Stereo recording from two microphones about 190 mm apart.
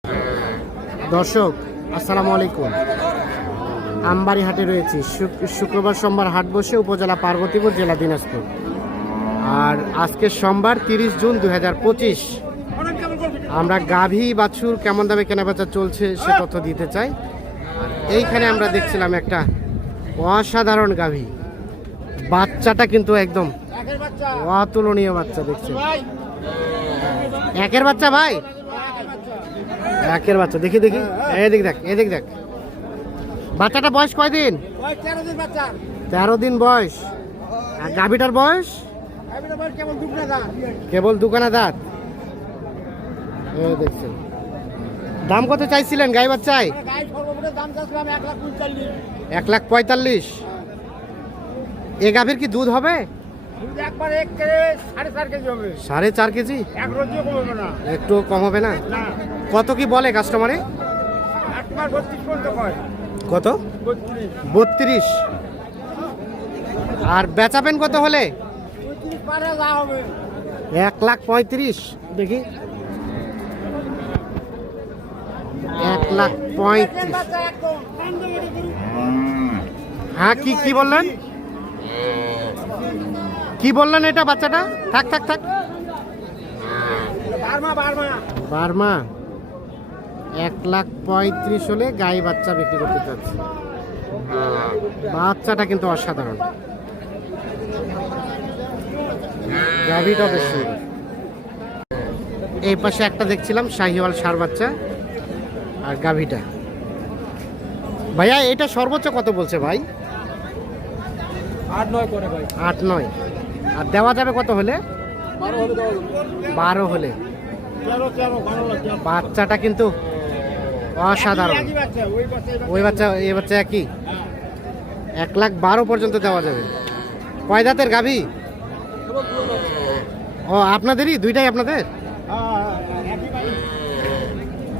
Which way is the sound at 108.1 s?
Centre (ahead or behind).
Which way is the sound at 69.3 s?
25° left (ahead or behind).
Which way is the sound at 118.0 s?
35° left (ahead or behind).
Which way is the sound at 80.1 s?
5° left (ahead or behind).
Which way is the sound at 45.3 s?
10° right (ahead or behind).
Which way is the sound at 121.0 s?
Centre (ahead or behind).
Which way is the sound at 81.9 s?
45° right (ahead or behind).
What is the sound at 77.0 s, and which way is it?
Speech, 15° left (ahead or behind).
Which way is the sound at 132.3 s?
20° right (ahead or behind).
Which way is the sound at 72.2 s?
30° right (ahead or behind).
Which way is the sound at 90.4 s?
15° left (ahead or behind).